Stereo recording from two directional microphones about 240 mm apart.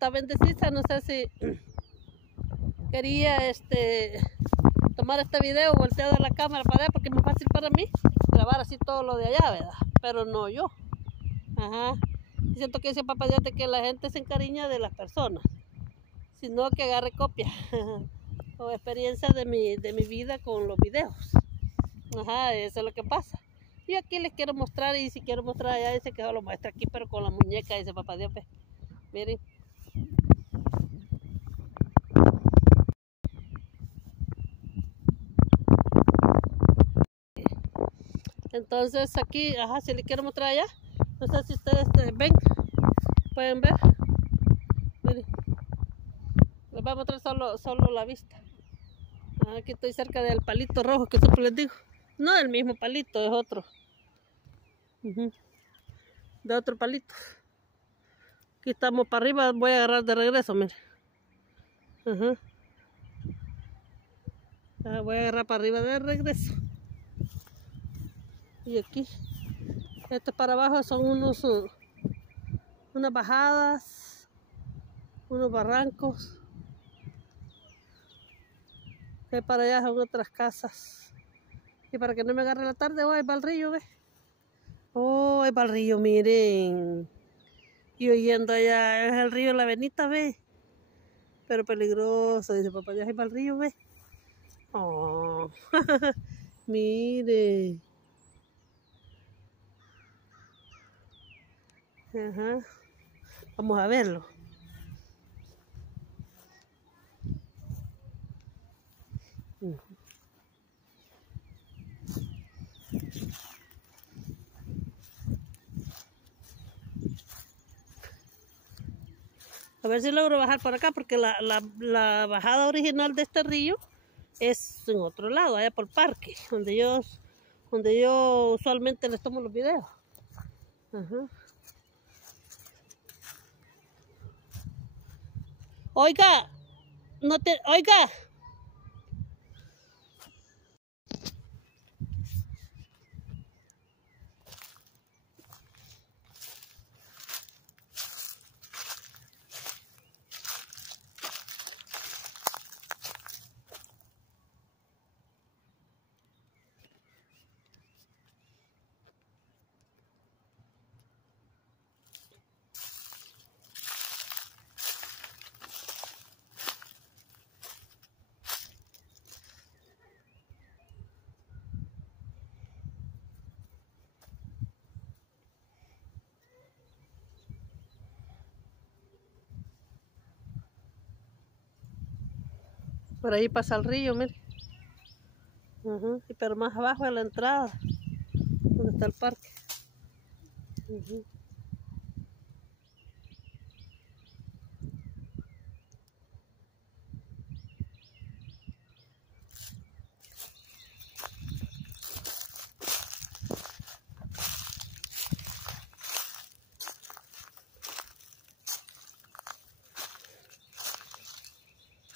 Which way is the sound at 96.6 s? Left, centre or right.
Right.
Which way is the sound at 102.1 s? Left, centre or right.
Right.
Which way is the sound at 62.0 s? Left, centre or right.
Right.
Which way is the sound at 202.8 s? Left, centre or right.
Centre.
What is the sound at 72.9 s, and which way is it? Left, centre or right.
Speech, right.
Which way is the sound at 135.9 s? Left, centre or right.
Right.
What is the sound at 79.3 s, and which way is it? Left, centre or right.
Speech, right.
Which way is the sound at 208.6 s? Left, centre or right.
Centre.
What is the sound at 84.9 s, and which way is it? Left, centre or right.
Speech, right.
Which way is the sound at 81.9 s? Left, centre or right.
Right.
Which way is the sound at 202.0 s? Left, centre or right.
Centre.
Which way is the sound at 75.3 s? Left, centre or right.
Right.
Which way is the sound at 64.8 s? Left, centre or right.
Right.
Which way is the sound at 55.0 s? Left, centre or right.
Right.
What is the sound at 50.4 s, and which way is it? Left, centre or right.
Speech, right.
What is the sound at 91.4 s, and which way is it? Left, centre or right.
Speech, right.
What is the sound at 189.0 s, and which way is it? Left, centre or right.
Speech, right.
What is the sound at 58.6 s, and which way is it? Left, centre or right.
Speech, centre.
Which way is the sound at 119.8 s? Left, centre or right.
Right.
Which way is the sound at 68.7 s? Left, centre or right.
Right.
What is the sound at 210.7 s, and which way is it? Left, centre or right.
Biting, centre.